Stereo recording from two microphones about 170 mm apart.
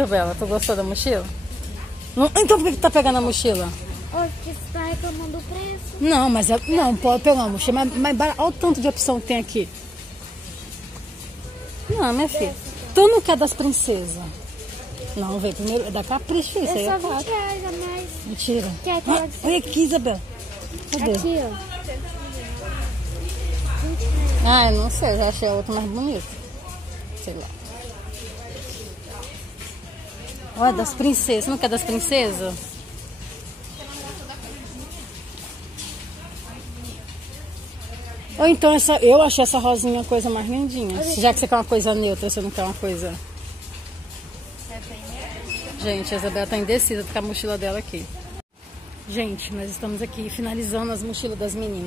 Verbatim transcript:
Bela, tu gostou da mochila? Não, então por que tu tá pegando a mochila? Porque você tá reclamando do preço. Não, mas é, não, pode pegar uma mochila, mas, mas olha o tanto de opção que tem aqui. Não, minha filha, tu não quer das princesas. Não, vem primeiro, é da Capricho, isso aí é caro. vinte reais a mais. Mentira. Quer que ah, olha aqui, Isabela. Cadê? Aqui, ó. Ai, não sei, eu já achei a outra mais bonita. Sei lá. Olha, das princesas. Você não quer das princesas? Ou então, essa, eu achei essa rosinha a coisa mais lindinha. Já que você quer uma coisa neutra, você não quer uma coisa... Gente, a Isabela tá indecisa com a mochila dela aqui. Gente, nós estamos aqui finalizando as mochilas das meninas.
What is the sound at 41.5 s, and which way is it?
Speech, 20° right (ahead or behind).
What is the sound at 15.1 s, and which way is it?
Speech, 35° right (ahead or behind).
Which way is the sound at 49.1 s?
10° right (ahead or behind).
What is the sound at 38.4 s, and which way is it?
Speech, 25° right (ahead or behind).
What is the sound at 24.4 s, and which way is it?
Speech, 40° right (ahead or behind).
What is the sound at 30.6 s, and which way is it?
Speech, 20° left (ahead or behind).